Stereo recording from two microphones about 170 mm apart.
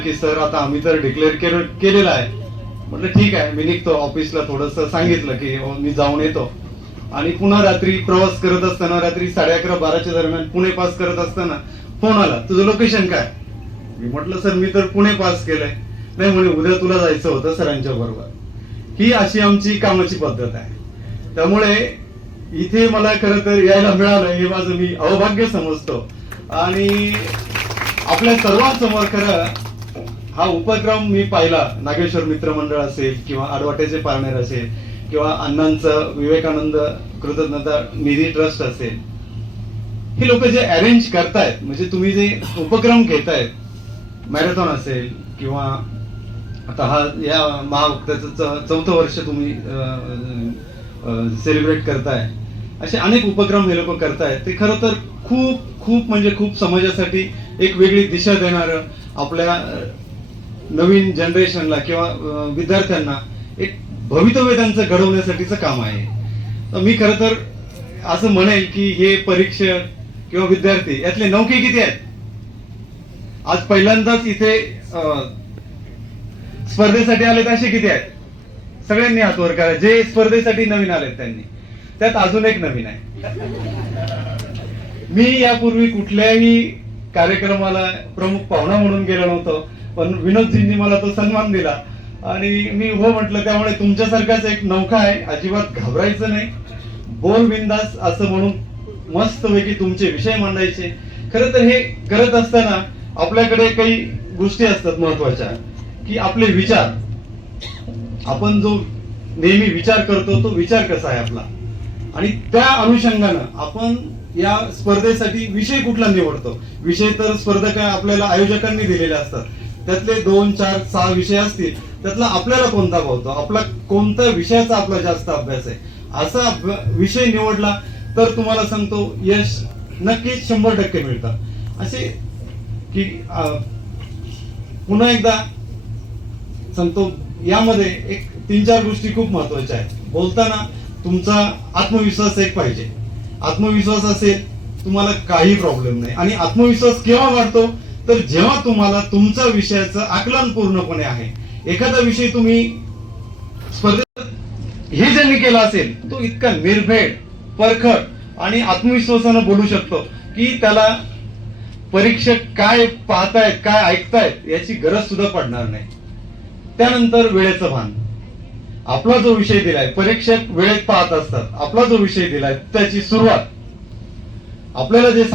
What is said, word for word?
की सर आता आम्ही तर डिक्लेअर केलेलं आहे. म्हटलं ठीक आहे, मी निघतो ऑफिसला. थोडंसं सांगितलं की मी जाऊन येतो. आणि पुन्हा रात्री प्रवास करत असताना, रात्री साडे अकरा बाराच्या दरम्यान पुणे पास करत असताना फोन आला, तुझं लोकेशन काय? मी म्हटलं सर मी तर पुणे पास केलंय. नाही म्हणे उद्या तुला जायचं होतं सरांच्या बरोबर. ही अशी आमची कामाची पद्धत आहे. त्यामुळे इथे मला खरं तर यायला मिळालं हे माझं मी अवभाग्य समजतो. आणि आपल्या सर्वांसमोर खरं हा उपक्रम मी पाहिला, नागेश्वर मित्र मंडळ असेल किंवा आडवाट्याचे पारनेर असेल किंवा अण्णांचं विवेकानंद कृतज्ञता निधी ट्रस्ट असेल, हे लोक जे अरेंज करतायत, म्हणजे तुम्ही जे उपक्रम घेतायत, मॅरेथॉन असेल किंवा आता हा या महावक्त्याचं चौथं वर्ष तुम्ही सेलिब्रेट करताय, असे अनेक उपक्रम हे लोक करतायत. ते खरं तर खूप खूप म्हणजे खूप समाजासाठी एक वेगळी दिशा देणारं, आपल्या नवीन जनरेशनला किंवा विद्यार्थ्यांना एक भवितव्य त्यांचं घडवण्यासाठीचं काम आहे. तर मी खरं तर असं म्हणेल की हे परीक्षक किंवा विद्यार्थी यातले नौके किती आहेत? आज पहिल्यांदाच इथे स्पर्धेसाठी आलेत असे किती आहेत? सगळ्यांनी हात वर करा. जे स्पर्धेसाठी नवीन आलेत त्यांनी. त्यात अजून एक नवीन आहे. मी यापूर्वी कुठल्याही कार्यक्रमाला प्रमुख पाहुणा म्हणून गेलो नव्हतो, पण विनोदजींनी मला तो सन्मान दिला आणि मी हो म्हटलं. त्यामुळे तुमच्यासारखाच एक नौका आहे, अजिबात घाबरायचं नाही, बोल बिंदास असं म्हणून मस्तपैकी तुमचे विषय मांडायचे. खरं तर हे करत असताना आपल्याकडे काही गोष्टी असतात महत्वाच्या, की आपले विचार, आपण जो नेहमी विचार करतो तो विचार कसा आहे आपला, आणि त्या अनुषंगानं आपण या स्पर्धेसाठी विषय कुठला निवडतो. विषय तर स्पर्धक आपल्याला आयोजकांनी दिलेले असतात, त्यातले दोन चार सहा विषय असतील, त्यातला आपल्याला कोणता भावतो, आपला कोणत्या विषयाचा आपला जास्त अभ्यास आहे, असा विषय निवडला तर तुम्हाला सांगतो यश नक्कीच शंभर टक्के मिळतं. असे की पुन्हा एकदा सांगतो, यामध्ये एक तीन चार गोष्टी खूप महत्वाच्या आहेत. बोलताना तुमचा आत्मविश्वास एक पाहिजे. आत्मविश्वास असेल तुम्हाला काही प्रॉब्लेम नाही. आणि आत्मविश्वास केव्हा वाढतो तर जेव्हा तुम्हाला तुमच्या विषयाचं आकलन पूर्णपणे आहे. एखादा विषय तुम्ही स्पर्धेत हे ज्यांनी केला असेल तो इतका निर्भेड, परखड आणि आत्मविश्वासानं बोलू शकतो की त्याला परीक्षक काय पाहतायत, काय ऐकतायत याची गरज सुद्धा पडणार नाही. त्यानंतर वेळेचं भान. आपला जो विषय दिलाय, परीक्षक वेळेत पाहत असतात, आपला जो विषय दिलाय त्याची सुरुवात आपल्याला जे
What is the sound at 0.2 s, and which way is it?
A man's voice, 10° right (ahead or behind).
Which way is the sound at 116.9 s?
25° right (ahead or behind).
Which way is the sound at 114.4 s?
25° right (ahead or behind).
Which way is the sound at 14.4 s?
15° right (ahead or behind).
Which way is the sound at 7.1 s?
10° right (ahead or behind).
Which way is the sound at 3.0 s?
10° right (ahead or behind).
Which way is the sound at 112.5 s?
20° right (ahead or behind).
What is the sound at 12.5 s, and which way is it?
A man's voice, 10° right (ahead or behind).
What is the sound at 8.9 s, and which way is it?
A man's voice, 10° right (ahead or behind).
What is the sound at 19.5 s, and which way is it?
A man's voice, 10° right (ahead or behind).